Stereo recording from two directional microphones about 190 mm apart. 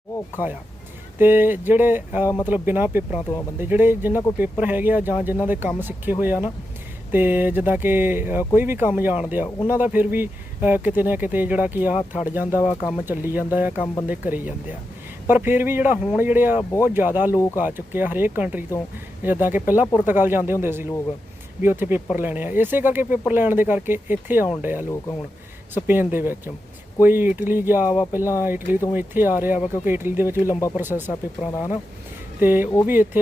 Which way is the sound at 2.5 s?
10° right (ahead or behind).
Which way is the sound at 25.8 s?
10° right (ahead or behind).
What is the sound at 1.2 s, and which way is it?
Speech, 10° right (ahead or behind).